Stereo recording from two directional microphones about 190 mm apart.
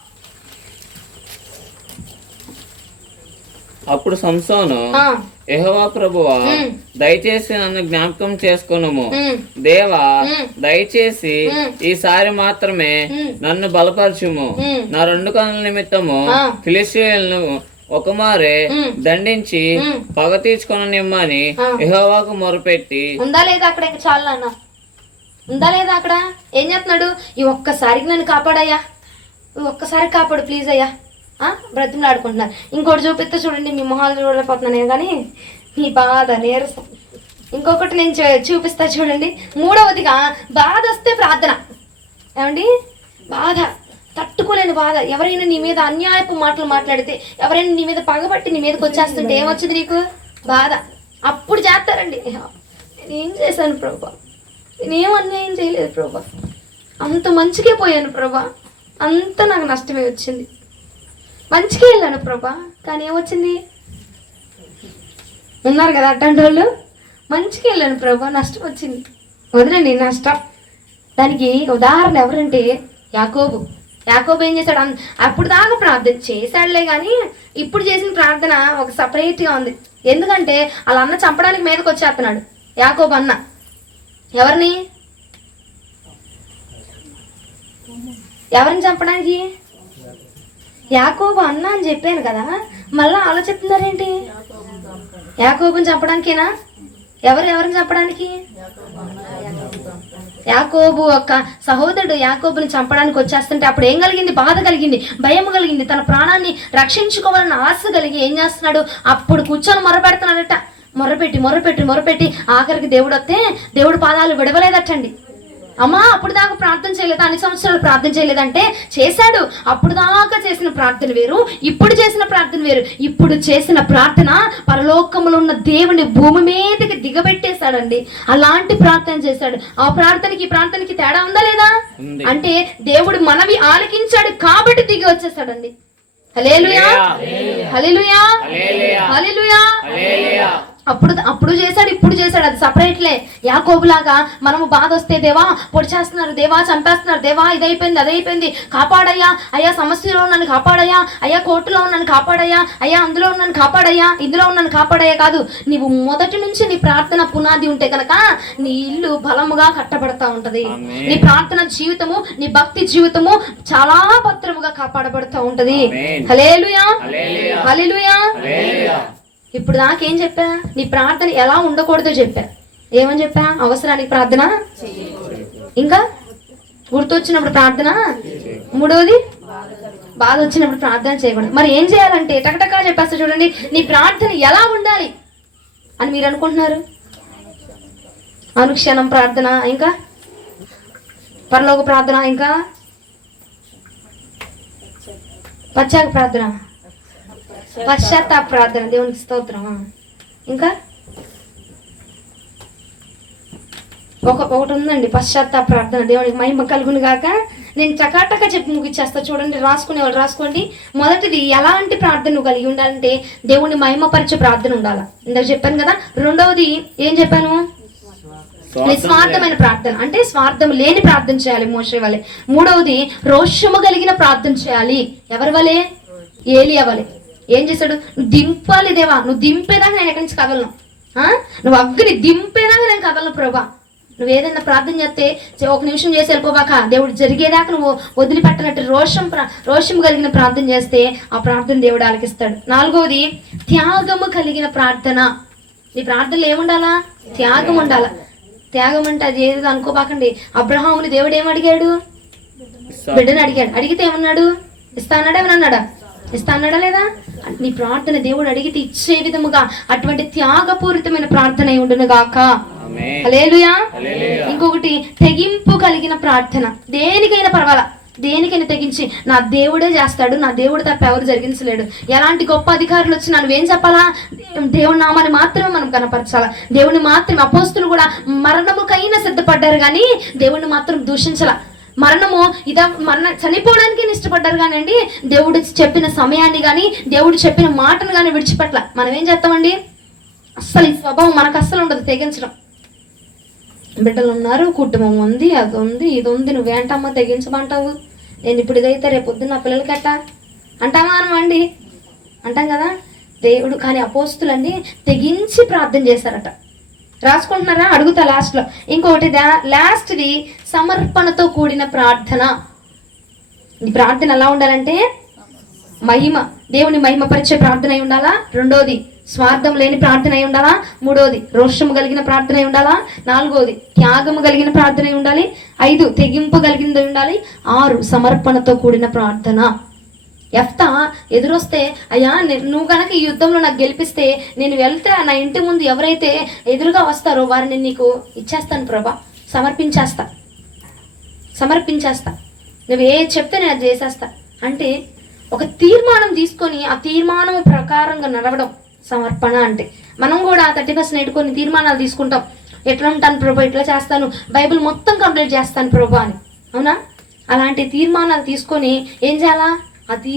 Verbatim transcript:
అప్పుడు సంసోను, యెహోవా ప్రభువా, దయచేసి నన్ను జ్ఞాపకం చేసుకొనుము. దేవా, దయచేసి ఈసారి మాత్రమే నన్ను బలపరచుము. నా రెండు కన్నుల నిమిత్తము ఫిలిష్తీయులను ఒకమారే దండించి పగ తీర్చుకొననిమ్మని యెహోవాకు మొరపెట్టి. ఉందా లేదా అక్కడ? ఇంకా చాలు నాన్న, ఉందా లేదా అక్కడ? ఏం చేస్తున్నాడు? ఈ ఒక్కసారికి నన్ను కాపాడయ్యా, ఒక్కసారి కాపాడు ప్లీజ్ అయ్యా, బ్రతిమలు ఆడుకుంటున్నారు. ఇంకోటి చూపిస్తే చూడండి, మీ మొహాలు చూడలేకపోతున్నానే కానీ మీ బాధ నీరసం. ఇంకొకటి నేను చూపిస్తా చూడండి. మూడవదిగా బాధ వస్తే ప్రార్థన. ఏమండి, బాధ, తట్టుకోలేని బాధ. ఎవరైనా నీ మీద అన్యాయపు మాటలు మాట్లాడితే, ఎవరైనా నీ మీద పగబట్టి నీ మీదకి వచ్చేస్తుంటే ఏమొచ్చింది నీకు? బాధ. అప్పుడు చేస్తారండి, నేనేం చేశాను ప్రభా, నేనేం అన్యాయం చేయలేదు ప్రభా, అంత మంచిగా పోయాను ప్రభా, అంత నాకు నష్టమే వచ్చింది, మంచిగా వెళ్ళాను ప్రభా, కానీ ఏమొచ్చింది? ఉన్నారు కదా అట్లాంటి వాళ్ళు. మంచిగా వెళ్ళాను ప్రభా, నష్టం వచ్చింది. వదిలేండి నష్టం. దానికి ఉదాహరణ ఎవరంటే యాకోబు. యాకోబు ఏం చేశాడు? అప్పుడు దాకా ప్రార్థన చేశాడులే కానీ ఇప్పుడు చేసిన ప్రార్థన ఒక సపరేట్గా ఉంది. ఎందుకంటే వాళ్ళ అన్న చంపడానికి మీదకి వచ్చేస్తున్నాడు యాకోబు అన్న. ఎవరిని ఎవరిని చంపడానికి? యాకోబు అన్న అని చెప్పాను కదా, మళ్ళీ ఆలోచిస్తున్నారేంటి? యాకోబుని చంపడానికేనా? ఎవరు ఎవరిని చంపడానికి? యాకోబు ఒక సహోదరుడు యాకోబుని చంపడానికి వచ్చేస్తుంటే అప్పుడు ఏం కలిగింది? బాధ కలిగింది, భయం కలిగింది, తన ప్రాణాన్ని రక్షించుకోవాలని ఆశ కలిగి ఏం చేస్తున్నాడు? అప్పుడు కూర్చొని మొరపెడుతున్నాడట. మొరపెట్టి మొరపెట్టి మొరపెట్టి ఆఖరికి దేవుడు వస్తే దేవుడు పాదాలు విడవలేదటండి. అమ్మా అప్పుడు దాకా ప్రార్థన చేయలేదు, అన్ని సంవత్సరాలు ప్రార్థన చేయలేదంటే చేశాడు. అప్పుడు దాకా చేసిన ప్రార్థన వేరు, ఇప్పుడు చేసిన ప్రార్థన వేరు. ఇప్పుడు చేసిన ప్రార్థన పరలోకములో ఉన్న దేవుని భూమి మీదకి దిగబెట్టేశాడండి. అలాంటి ప్రార్థన చేశాడు. ఆ ప్రార్థనకి ఈ ప్రార్థనకి తేడా ఉందా లేదా? అంటే దేవుడు మనవి ఆలకించాడు కాబట్టి దిగి వచ్చేసాడండి. హల్లెలూయా, హల్లెలూయా, హల్లెలూయా. అప్పుడు అప్పుడు చేశాడు, ఇప్పుడు చేశాడు, అది సపరేట్లే. యాకోబులాగా మనము బాధ వస్తే దేవా పొడిచేస్తున్నారు, దేవా చంపేస్తున్నారు, దేవా ఇదైపోయింది అదైపోయింది, కాపాడయ్యా అయ్యా, సమస్యలో ఉన్నాను కాపాడయ్యా, అయ్యా కోర్టులో ఉన్నాను కాపాడయ్యా, అయ్యా అందులో ఉన్నాను కాపాడయ్యా, ఇందులో ఉన్నాను కాపాడయ్యా కాదు. నీవు మొదటి నుంచి నీ ప్రార్థన పునాది ఉంటే కనుక నీ ఇల్లు బలముగా కట్టబడతా ఉంటది. నీ ప్రార్థన జీవితము, నీ భక్తి జీవితము చాలా భద్రముగా కాపాడబడుతూ ఉంటది. హల్లెలూయా, హల్లెలూయా. ఇప్పుడు నాకేం చెప్పా? నీ ప్రార్థన ఎలా ఉండకూడదో చెప్పా. ఏమని చెప్పా? అవసరానికి ప్రార్థన, ఇంకా గుర్తొచ్చినప్పుడు ప్రార్థన, మూడవది బాధ వచ్చినప్పుడు ప్రార్థన చేయకూడదు. మరి ఏం చేయాలంటే టకటకా చెప్పేస్తా చూడండి. నీ ప్రార్థన ఎలా ఉండాలి? అని మీరు అనుకుంటున్నారు? అనుక్షణం ప్రార్థన, ఇంకా పరలోక ప్రార్థన, ఇంకా పశ్చాత్తాప ప్రార్థన, పశ్చాత్తాప ప్రార్థన, దేవునికి స్తోత్రం. ఇంకా ఒక ఒకటి ఉందండి, పశ్చాత్తాప ప్రార్థన, దేవునికి మహిమ కలుగును గాక. నేను చకాటక చెప్పి ముగిచ్చేస్తా, చూడండి, రాసుకునేవాళ్ళు రాసుకోండి. మొదటిది ఎలాంటి ప్రార్థన కలిగి ఉండాలంటే దేవుని మహిమపరిచే ప్రార్థన ఉండాలి, ఇందాక చెప్పాను కదా. రెండవది ఏం చెప్పాను? నిస్వార్థమైన ప్రార్థన, అంటే స్వార్థం లేని ప్రార్థన చేయాలి మోషే వలె. మూడవది రోషము కలిగిన ప్రార్థన చేయాలి, ఎవరి వలె? ఏలియా వలె. ఏం చేశాడు? నువ్వు దింపాలి దేవా, నువ్వు దింపేదాకా నేను ఎక్కడి నుంచి కదలను, నువ్వు అగ్ని దింపేదాకా నేను కదలను ప్రభా. నువ్వు ఏదైనా ప్రార్థన చేస్తే ఒక నిమిషం చేసి వెళ్ళిపోవాక దేవుడు జరిగేదాకా నువ్వు వదిలిపెట్టనట్టు రోషం రోషం కలిగిన ప్రార్థన చేస్తే ఆ ప్రార్థన దేవుడు ఆలకిస్తాడు. నాలుగవది త్యాగము కలిగిన ప్రార్థన. నీ ప్రార్థనలు ఏముండాలా? త్యాగం ఉండాలా. త్యాగం అంటే అది ఏదో అనుకోపాకండి. అబ్రహాముని దేవుడు ఏమడిగాడు? బిడ్డని అడిగాడు. అడిగితే ఏమన్నాడు? ఇస్తా అన్నాడా? ఏమన్నాడా? ఇస్తా అన్నాడా లేదా? నీ ప్రార్థన దేవుడు అడిగితే ఇచ్చే విధముగా అటువంటి త్యాగపూరితమైన ప్రార్థన అయి ఉండును గాక. హల్లెలూయా. ఇంకొకటి తెగింపు కలిగిన ప్రార్థన. దేనికైనా పర్వాలా, దేనికైనా తెగించి నా దేవుడే చేస్తాడు, నా దేవుడు తప్ప ఎవరు జరిగించలేడు. ఎలాంటి గొప్ప అధికారులు వచ్చినా నువ్వేం చెప్పాలా? దేవుని నామాన్ని మాత్రమే మనం కనపరచాలా, దేవుని మాత్రమే. అపోస్తులు కూడా మరణముకైనా సిద్ధపడ్డారు కానీ దేవుడిని మాత్రం దూషించాల. మరణము ఇద మరణ చనిపోవడానికి ఇష్టపడ్డారు కానీ అండి దేవుడు చెప్పిన సమయాన్ని కానీ దేవుడు చెప్పిన మాటను కానీ విడిచిపెట్ల. మనం ఏం చేస్తామండి? అస్సలు ఈ స్వభావం మనకు అస్సలు ఉండదు, తెగించడం. బిడ్డలు ఉన్నారు, కుటుంబం ఉంది, అది ఉంది, ఇది ఉంది, నువ్వేంటమ్మా తెగించమంటావు? నేను ఇప్పుడు ఇదైతే రేపు పొద్దున్న నా పిల్లలకి ఎట్టా అంటామా అనమండి, అంటాం కదా. దేవుడు కానీ అపోస్తులండి తెగించి ప్రార్థన చేశారట. రాసుకుంటున్నారా? అడుగుతా లాస్ట్లో. ఇంకొకటి లాస్ట్ది సమర్పణతో కూడిన ప్రార్థన. ఈ ప్రార్థన ఎలా ఉండాలంటే మహిమ, దేవుని మహిమపరిచే ప్రార్థన అయి ఉండాలా. రెండోది స్వార్థం లేని ప్రార్థన అయి ఉండాలా. మూడోది రోషము కలిగిన ప్రార్థన అయి ఉండాలా. నాలుగోది త్యాగము కలిగిన ప్రార్థన అయి ఉండాలి. ఐదు తెగింపు కలిగినది ఉండాలి. ఆరు సమర్పణతో కూడిన ప్రార్థన. యెఫ్తా ఎదురొస్తే, అయ్యా నువ్వు కనుక ఈ యుద్ధంలో నాకు గెలిపిస్తే నేను వెళ్తే నా ఇంటి ముందు ఎవరైతే ఎదురుగా వస్తారో వారిని నీకు ఇచ్చేస్తాను ప్రభా, సమర్పించేస్తా సమర్పించేస్తా నువ్వు ఏ చెప్తే నేను అది చేసేస్తా అంటే ఒక తీర్మానం తీసుకొని ఆ తీర్మానం ప్రకారంగా నడవడం సమర్పణ అంటే. మనం కూడా థర్టీ ఫస్ట్ నైట్ కొన్ని తీర్మానాలు తీసుకుంటాం. ఎట్లా ఉంటాను ప్రభా, ఇట్లా చేస్తాను, బైబిల్ మొత్తం కంప్లీట్ చేస్తాను ప్రభా అని, అవునా? అలాంటి తీర్మానాలు తీసుకొని ఏం చేయాలా? ఆ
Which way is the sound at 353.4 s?
25° right (ahead or behind).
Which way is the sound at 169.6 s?
25° right (ahead or behind).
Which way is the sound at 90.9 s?
25° right (ahead or behind).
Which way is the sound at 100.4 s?
25° right (ahead or behind).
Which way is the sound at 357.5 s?
25° right (ahead or behind).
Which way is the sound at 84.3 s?
25° right (ahead or behind).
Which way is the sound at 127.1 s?
25° right (ahead or behind).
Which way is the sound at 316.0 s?
25° right (ahead or behind).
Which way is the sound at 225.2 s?
25° right (ahead or behind).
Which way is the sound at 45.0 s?
25° right (ahead or behind).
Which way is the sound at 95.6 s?
25° right (ahead or behind).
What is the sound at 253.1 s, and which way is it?
A woman's voice, 25° right (ahead or behind).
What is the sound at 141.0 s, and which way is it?
A woman's voice, 25° right (ahead or behind).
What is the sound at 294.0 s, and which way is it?
A woman's voice, 20° right (ahead or behind).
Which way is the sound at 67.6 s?
25° right (ahead or behind).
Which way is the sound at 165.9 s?
50° right (ahead or behind).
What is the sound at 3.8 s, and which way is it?
Speech, 50° right (ahead or behind).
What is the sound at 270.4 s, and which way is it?
A woman's voice, 25° right (ahead or behind).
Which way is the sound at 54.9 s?
25° right (ahead or behind).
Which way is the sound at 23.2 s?
25° right (ahead or behind).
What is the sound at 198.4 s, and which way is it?
A woman's voice, 25° right (ahead or behind).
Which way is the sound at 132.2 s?
25° right (ahead or behind).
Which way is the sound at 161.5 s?
25° right (ahead or behind).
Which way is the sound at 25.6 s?
25° right (ahead or behind).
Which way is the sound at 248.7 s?
25° right (ahead or behind).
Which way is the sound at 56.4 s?
25° right (ahead or behind).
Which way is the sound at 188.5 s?
25° right (ahead or behind).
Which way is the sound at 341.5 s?
25° right (ahead or behind).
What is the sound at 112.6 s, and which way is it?
A woman's voice, 25° right (ahead or behind).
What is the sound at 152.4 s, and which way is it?
A woman's voice, 25° right (ahead or behind).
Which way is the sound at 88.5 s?
25° right (ahead or behind).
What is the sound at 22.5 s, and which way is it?
Speech, 50° right (ahead or behind).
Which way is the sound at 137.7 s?
25° right (ahead or behind).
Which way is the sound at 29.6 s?
25° right (ahead or behind).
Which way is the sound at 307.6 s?
25° right (ahead or behind).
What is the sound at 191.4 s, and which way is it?
A woman's voice, 25° right (ahead or behind).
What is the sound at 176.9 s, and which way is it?
A woman's voice, 25° right (ahead or behind).